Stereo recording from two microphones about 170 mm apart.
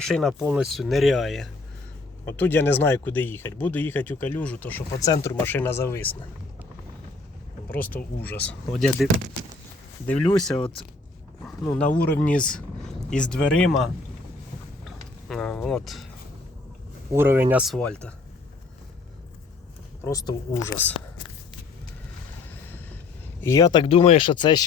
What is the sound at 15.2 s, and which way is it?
Speech, 5° left (ahead or behind).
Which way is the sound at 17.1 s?
15° right (ahead or behind).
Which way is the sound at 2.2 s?
10° left (ahead or behind).